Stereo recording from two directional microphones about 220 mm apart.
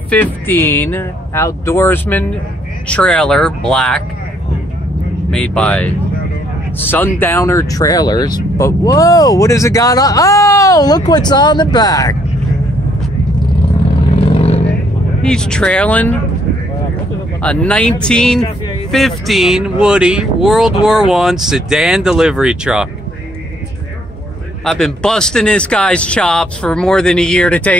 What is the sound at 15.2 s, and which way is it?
Speech, 5° left (ahead or behind).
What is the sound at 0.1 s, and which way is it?
Speech, 10° left (ahead or behind).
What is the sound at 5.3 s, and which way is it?
Speech, 5° left (ahead or behind).